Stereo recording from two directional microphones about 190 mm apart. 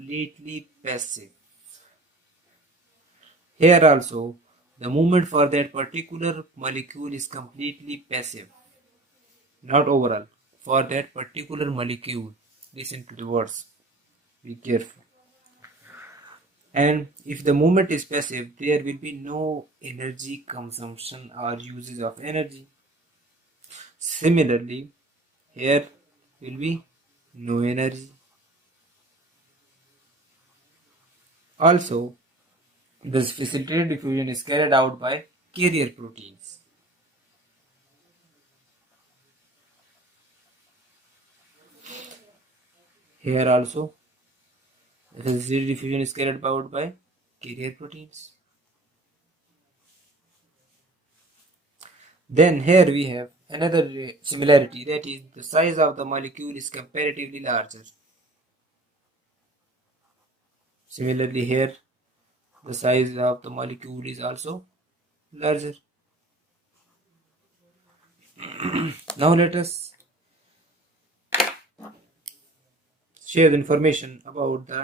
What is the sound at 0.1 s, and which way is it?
Speech, 40° right (ahead or behind).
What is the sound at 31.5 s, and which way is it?
Speech, 40° right (ahead or behind).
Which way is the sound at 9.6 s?
40° right (ahead or behind).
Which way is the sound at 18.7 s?
40° right (ahead or behind).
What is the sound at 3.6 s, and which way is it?
Speech, 40° right (ahead or behind).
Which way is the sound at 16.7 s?
40° right (ahead or behind).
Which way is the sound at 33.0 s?
30° right (ahead or behind).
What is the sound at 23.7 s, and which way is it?
Speech, 40° right (ahead or behind).